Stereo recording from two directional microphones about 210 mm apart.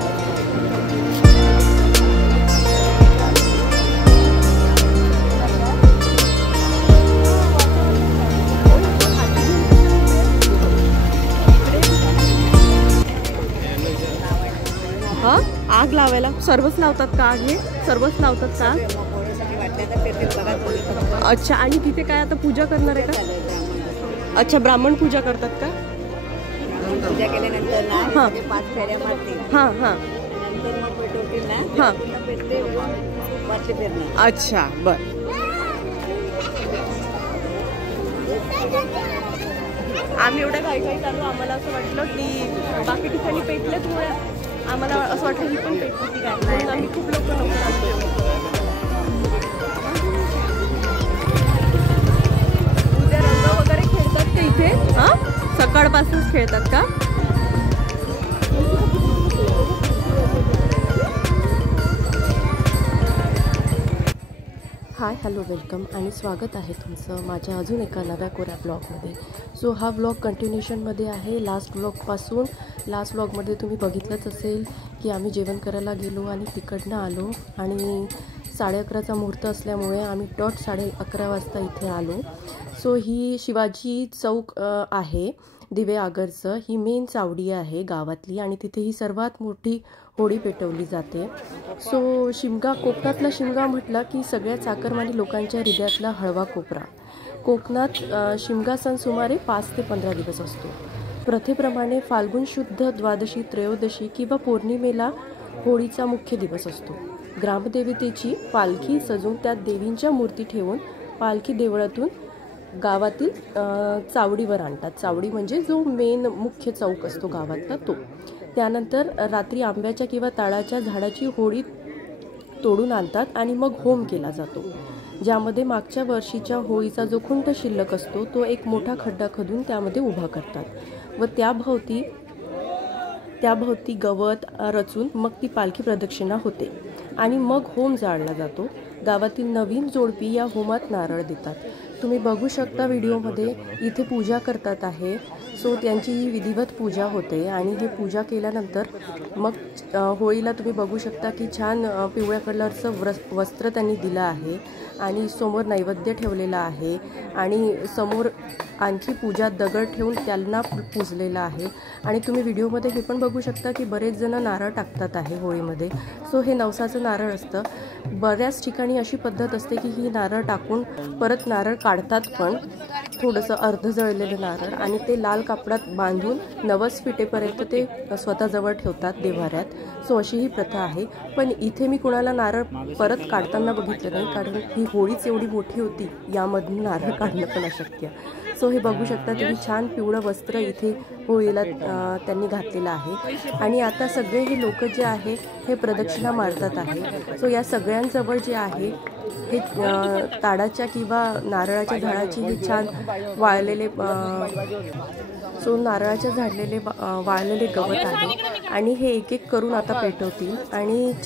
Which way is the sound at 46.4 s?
Centre (ahead or behind).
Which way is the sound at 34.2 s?
50° right (ahead or behind).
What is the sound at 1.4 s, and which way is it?
Music, centre (ahead or behind).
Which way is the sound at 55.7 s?
55° right (ahead or behind).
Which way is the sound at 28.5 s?
25° right (ahead or behind).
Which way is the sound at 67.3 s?
20° left (ahead or behind).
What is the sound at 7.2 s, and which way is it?
Music, centre (ahead or behind).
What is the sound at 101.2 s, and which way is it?
A woman's voice, 20° left (ahead or behind).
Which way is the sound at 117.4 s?
20° left (ahead or behind).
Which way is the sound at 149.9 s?
15° left (ahead or behind).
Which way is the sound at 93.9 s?
25° left (ahead or behind).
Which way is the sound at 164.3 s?
15° left (ahead or behind).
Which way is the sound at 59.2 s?
Centre (ahead or behind).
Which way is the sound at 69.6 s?
20° left (ahead or behind).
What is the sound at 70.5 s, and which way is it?
Speech, 20° left (ahead or behind).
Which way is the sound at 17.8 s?
60° right (ahead or behind).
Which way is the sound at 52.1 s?
Centre (ahead or behind).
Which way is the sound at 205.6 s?
15° left (ahead or behind).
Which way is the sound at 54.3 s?
45° right (ahead or behind).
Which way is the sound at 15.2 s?
40° right (ahead or behind).